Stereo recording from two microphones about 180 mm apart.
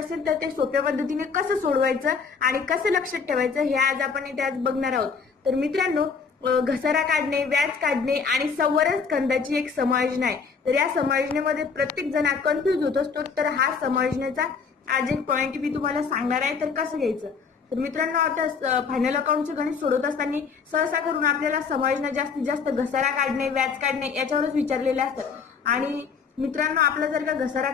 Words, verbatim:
असेल तर ते सोप्या पद्धतीने कसं सोडवायचं आणि कसं लक्षात ठेवायचं हे आज आपण इथे आज बघणार आहोत। तर मित्रांनो, घसारा काढणे, व्याज काढणे आणि संवरण स्कंदाची एक समायोजन आहे। तर या समायोजनेमध्ये प्रत्येक जण कन्फ्युज होत असतो, तर हा समायोजनेचा आज एक पॉइंट मी तुम्हाला सांगणार आहे, तर कसं घ्यायचं। तर मित्रांनो, आता फायनल अकाउंटचे गणित सोडवत असताना सहसा करून आपल्याला समायोजन जास्तीत जास्त घसारा काढणे, व्याज काढणे याच्यावरच विचारलेले असतात। आणि मित्रांनो, आपला जर का घसारा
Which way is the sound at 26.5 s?
50° right (ahead or behind).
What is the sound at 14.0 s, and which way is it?
A woman's voice, 65° right (ahead or behind).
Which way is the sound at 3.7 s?
70° right (ahead or behind).